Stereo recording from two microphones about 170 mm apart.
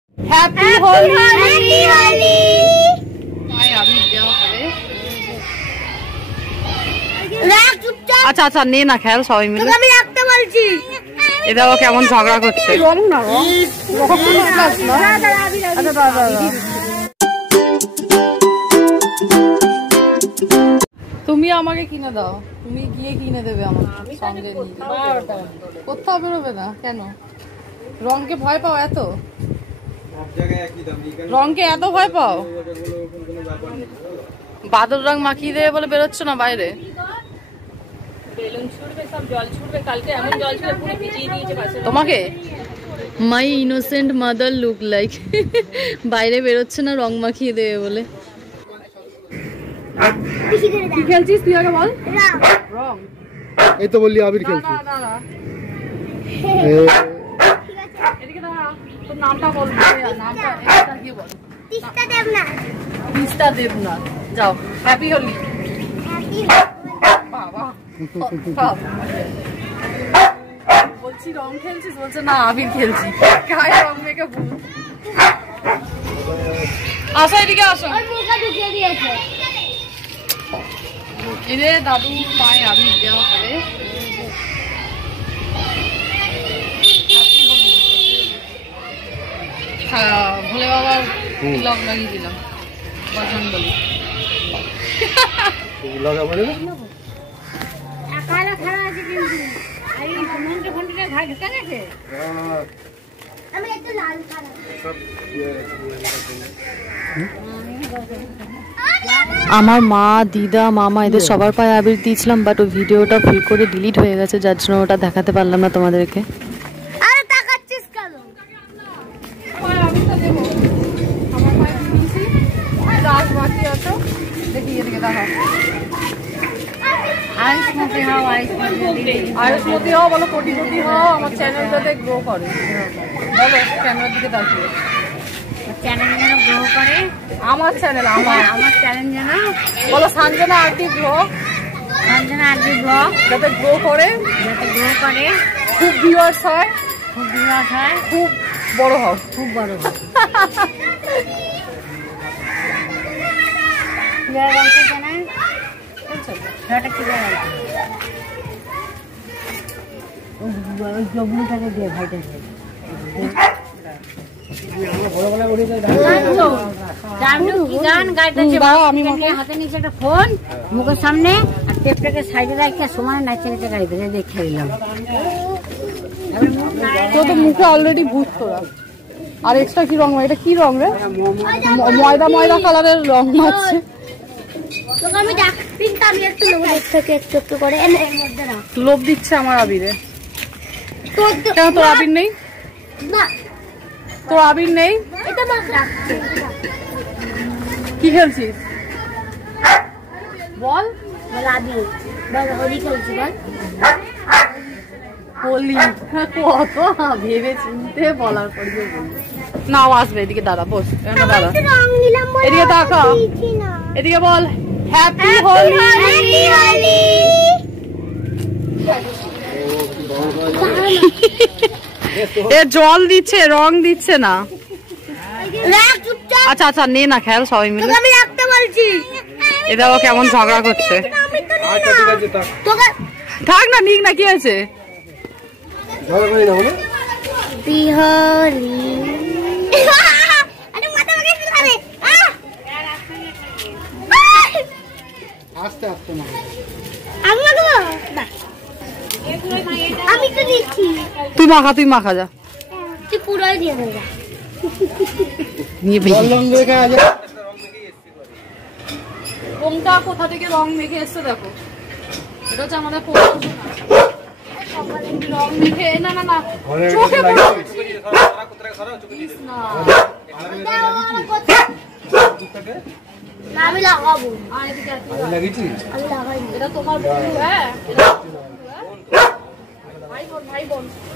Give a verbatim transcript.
Happy Holi, happy Holi. আচ্ছা আচ্ছা নে না খেল সবাই মিলে, আমি রাখতে বলছি। এটা ও কেমন ঝগড়া করছে, রং না রং। আচ্ছা দাদা তুমি আমাকে কিনে দাও, তুমি গিয়ে কিনে দেবে আমাকে সঙ্গে নিয়ে। কোথাও বেরোবে না কেন? রংকে ভয় পাও এত? রংকে এত ভয় পাও? বাদল রং মাখিয়ে দেবে বলে বেরোচ্ছ না বাইরে? বেলুন ছুড়বে, সব জল ছুড়বে। কালকে এমন জল ছুড়ে পুরো ভিজিয়ে দিয়েছে বাসে তোমাকে। মাই ইনোসেন্ট মাদার লুক লাইক। বাইরে বেরোচ্ছে না রং মাখিয়ে দেবে বলে। কি খেলছিস তুই আগে বল? রং। এই তো বললি আবির খেলছিস। না না এদিকে দাঁড়া, তোর নামটা বল। নামটা এটা কি বল? তিস্তা দেবনাথ। তিস্তা দেবনাথ। যাও হ্যাপি হোলি। হ্যাপি বাবা বলছি রং খেলছিস, বলছে না আবির খেলছি। গায়ে রং মেখে ভূত। আসো এদিকে আসো। এরে দাদু পায়ে আবির দেওয়া হবে। ভোলে বাবা তিলক লাগিয়ে দিলাম বজরং বলি। আমার মা দিদা মামা এদের সবার পায়ে আবির দিয়েছিলাম, বাট ওই ভিডিওটা ফুল করে ডিলিট হয়ে গেছে, যার জন্য ওটা দেখাতে পারলাম না তোমাদেরকে। আয়ুষ্মতি হও বলো, কোটিপতি হও, আমার চ্যানেলটাতে গ্রো করে বলো। ক্যামেরার দিকে তাকিয়ে চ্যানেল যেন গ্রো করে। আমার চ্যানেল আমার আমার চ্যানেল যেন বলো সঞ্জনা আরতি ব্লগ। সঞ্জনা আরতি ব্লগ যাতে গ্রো করে, যাতে গ্রো করে, খুব ভিউয়ার্স হয়, খুব ভিউয়ার্স হয়, খুব বড় হোক, খুব বড় হোক। হাতে নিচে একটা ফোন মুখের সামনে আর টেপটাকে সাইডে রাখে সমানে নাচে নাচে গাড়ি ধরে দেখে এলাম। তো মুখে অলরেডি ভূত তোরা। আর এক্সট্রা কি রং? এটা কি রং রে? ময়দা ময়দা কালারের রং মারছে। লোভ দিচ্ছে আমার আবিরে। কেন তোর আবির নেই? তোর আবির নেই? কি খেলছিস বল? হোলি। কত ভেবে চিনতে বলার পর নাও আসবে। এদিকে দাঁড়া, বস দাঁড়া, এদিকে তাকা, এদিকে বল হ্যাপি হোলি। হ্যাপি হোলি। এ জল দিচ্ছে, রং দিচ্ছে না। আচ্ছা আচ্ছা নে না খেল সবাই মিলে, আমি রাখতে বলছি। এটা ও কেমন ঝগড়া করছে। আচ্ছা ঠিক আছে থাক না, নিক না, কি আছে? ঝগড়া করি না বলো। হ্যাপি হোলি। আরে মাথা মাকে ফেলাবে। আস্তে আস্তে না, আমি মাখবো না, আমি তো দিচ্ছি। তুই মাখা, তুই মাখা যা, তুই পুরোই দিয়ে দে যা। নিয়ে বেশি রং মেখে আজ কোনটা কোথা থেকে রং মেখে এসছে দেখো। এটা হচ্ছে আমাদের পড়াশোনা। রং মেখে না না না চোখে পড়ে সারা কুতরা সারা চোখে দিয়ে না। না আমি লাগাবো। আর এদিকে আমি লাগিয়েছি, আমি লাগাই। এটা তোমার বন্ধু হ্যাঁ, এটা ভাই বোন ভাই বোন।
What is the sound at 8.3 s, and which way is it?
Speech, centre (ahead or behind).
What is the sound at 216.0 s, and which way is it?
Speech, 10° right (ahead or behind).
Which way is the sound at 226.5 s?
Centre (ahead or behind).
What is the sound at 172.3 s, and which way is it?
Speech, 15° right (ahead or behind).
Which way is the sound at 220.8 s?
5° left (ahead or behind).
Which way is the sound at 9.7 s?
10° left (ahead or behind).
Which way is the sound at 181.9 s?
15° left (ahead or behind).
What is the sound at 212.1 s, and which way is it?
A man's voice, 10° right (ahead or behind).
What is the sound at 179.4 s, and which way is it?
A woman's voice, 20° left (ahead or behind).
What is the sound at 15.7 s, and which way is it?
Speech, 15° right (ahead or behind).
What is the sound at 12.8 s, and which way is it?
Speech, 20° right (ahead or behind).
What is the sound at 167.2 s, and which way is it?
A woman's voice, centre (ahead or behind).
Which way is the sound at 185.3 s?
10° right (ahead or behind).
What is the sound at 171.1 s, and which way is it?
A woman's voice, 10° left (ahead or behind).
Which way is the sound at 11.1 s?
5° right (ahead or behind).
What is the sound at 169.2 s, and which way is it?
A woman's voice, 20° right (ahead or behind).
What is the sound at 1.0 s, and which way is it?
A woman's voice, 10° left (ahead or behind).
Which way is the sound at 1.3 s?
10° right (ahead or behind).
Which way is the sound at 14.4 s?
10° right (ahead or behind).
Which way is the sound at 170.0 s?
10° right (ahead or behind).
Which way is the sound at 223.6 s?
10° left (ahead or behind).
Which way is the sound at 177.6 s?
25° left (ahead or behind).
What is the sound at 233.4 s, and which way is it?
Speech, 5° left (ahead or behind).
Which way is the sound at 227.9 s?
10° left (ahead or behind).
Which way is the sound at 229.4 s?
5° right (ahead or behind).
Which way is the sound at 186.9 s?
50° right (ahead or behind).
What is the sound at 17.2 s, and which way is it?
Music, centre (ahead or behind).